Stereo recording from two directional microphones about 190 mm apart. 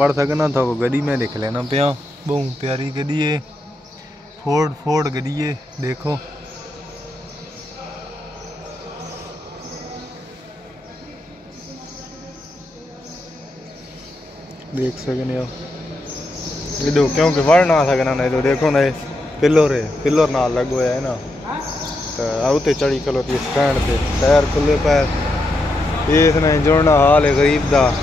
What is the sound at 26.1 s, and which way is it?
Speech, 15° left (ahead or behind).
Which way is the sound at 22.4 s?
Centre (ahead or behind).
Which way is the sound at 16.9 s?
Centre (ahead or behind).